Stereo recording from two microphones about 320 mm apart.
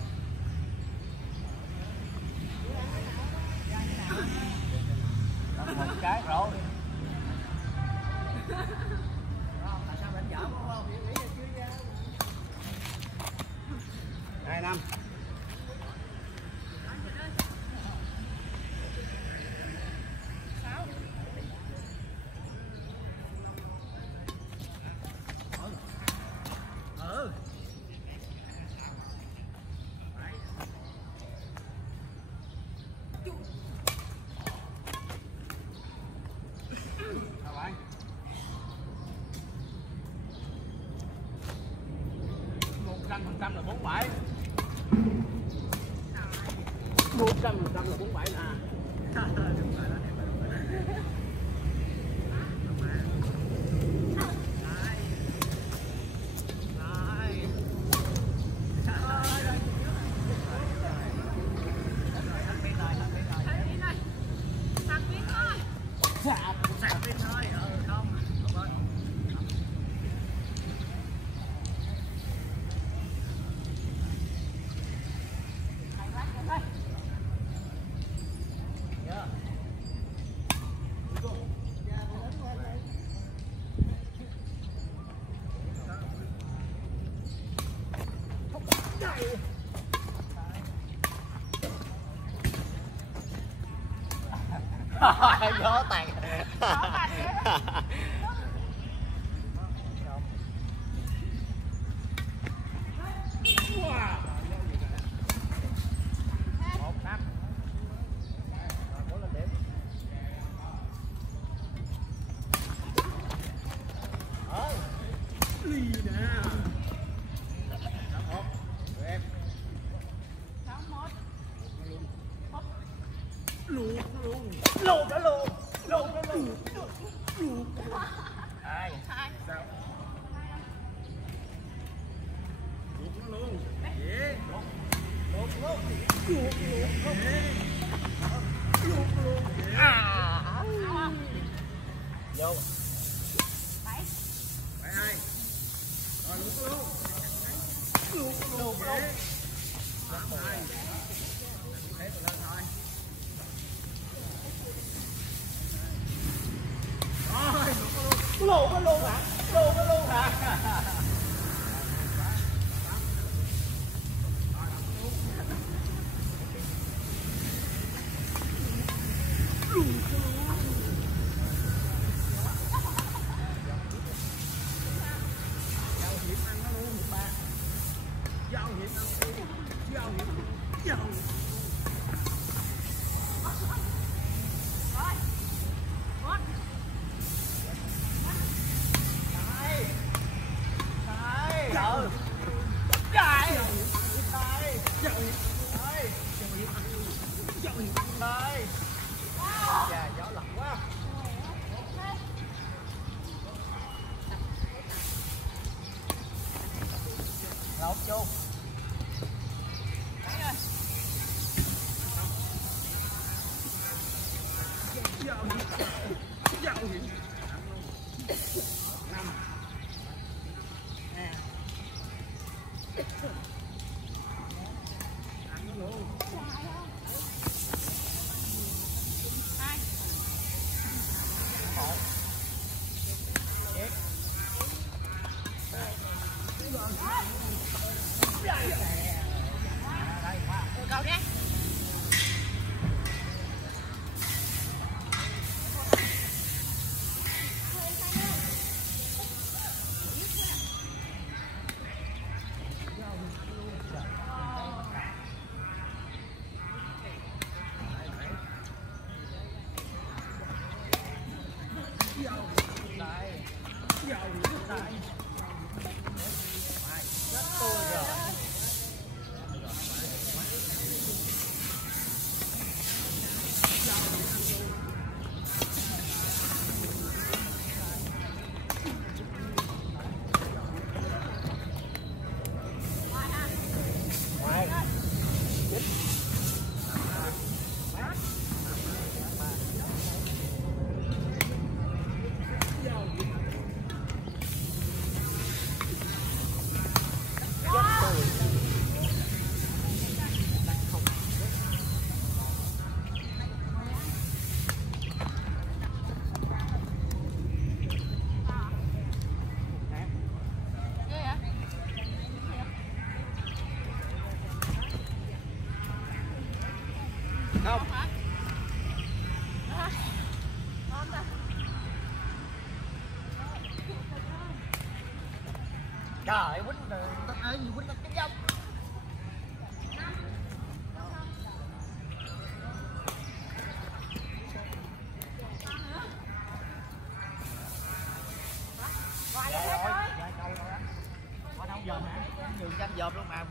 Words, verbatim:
Một cái rồi. Hai năm. Phần trăm là bốn bảy, một trăm phần trăm là bốn bảy nè. Sạc sạc lên thôi, ờ không. Gió tàn. Luôn luôn luôn đã luôn luôn đã luôn luôn hai hai sao luôn nó luôn dễ luôn luôn luôn luôn luôn luôn à vô bảy bảy hai rồi luôn luôn luôn luôn dễ hai thế rồi lên thôi. Lô nó luôn hả? Lô nó luôn hả? Giao hiểm ăn nó luôn ba. Giao hiểm ăn Lột vô. Cầu đi. Không. Trời ơi, quýnh tất ơi, nhiều quýnh tất cái dông. Rồi, rồi, rồi, rồi, rồi. Qua đâu giờ hả? Nhường canh dợp luôn mà.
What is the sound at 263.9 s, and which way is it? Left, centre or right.
Basketball bounce, centre.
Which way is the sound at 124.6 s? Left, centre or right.
Centre.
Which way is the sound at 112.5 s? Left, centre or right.
Centre.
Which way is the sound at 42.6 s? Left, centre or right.
Centre.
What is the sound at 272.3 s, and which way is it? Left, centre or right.
Snake, centre.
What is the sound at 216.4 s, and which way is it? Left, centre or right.
Chop, centre.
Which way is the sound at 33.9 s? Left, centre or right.
Centre.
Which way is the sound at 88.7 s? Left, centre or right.
Centre.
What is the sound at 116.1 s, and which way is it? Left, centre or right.
Music, centre.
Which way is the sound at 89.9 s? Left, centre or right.
Centre.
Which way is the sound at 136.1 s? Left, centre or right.
Centre.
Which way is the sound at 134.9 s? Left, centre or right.
Centre.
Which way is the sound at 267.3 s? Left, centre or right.
Centre.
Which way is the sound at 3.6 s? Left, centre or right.
Right.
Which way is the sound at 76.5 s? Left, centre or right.
Centre.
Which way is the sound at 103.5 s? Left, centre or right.
Centre.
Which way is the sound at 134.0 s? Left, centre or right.
Centre.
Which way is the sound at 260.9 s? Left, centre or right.
Centre.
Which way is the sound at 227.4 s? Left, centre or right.
Centre.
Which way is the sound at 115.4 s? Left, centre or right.
Centre.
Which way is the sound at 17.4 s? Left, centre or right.
Centre.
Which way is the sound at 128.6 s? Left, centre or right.
Centre.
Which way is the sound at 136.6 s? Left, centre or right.
Right.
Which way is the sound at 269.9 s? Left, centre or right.
Centre.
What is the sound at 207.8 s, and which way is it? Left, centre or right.
Vehicle, centre.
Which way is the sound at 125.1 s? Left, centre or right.
Centre.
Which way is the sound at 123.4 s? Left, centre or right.
Centre.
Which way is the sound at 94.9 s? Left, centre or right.
Centre.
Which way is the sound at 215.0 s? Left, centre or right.
Centre.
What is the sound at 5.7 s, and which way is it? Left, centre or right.
Vehicle, centre.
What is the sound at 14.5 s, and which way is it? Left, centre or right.
Vehicle, centre.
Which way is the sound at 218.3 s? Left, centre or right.
Left.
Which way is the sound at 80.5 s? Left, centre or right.
Centre.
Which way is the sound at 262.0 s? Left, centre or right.
Centre.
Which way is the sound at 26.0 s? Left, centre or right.
Centre.